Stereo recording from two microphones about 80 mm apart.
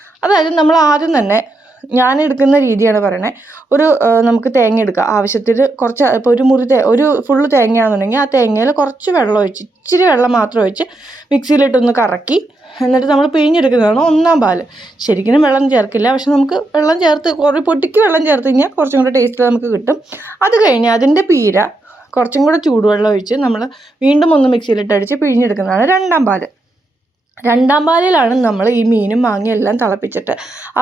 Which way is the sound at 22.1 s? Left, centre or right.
Right.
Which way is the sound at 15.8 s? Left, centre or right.
Left.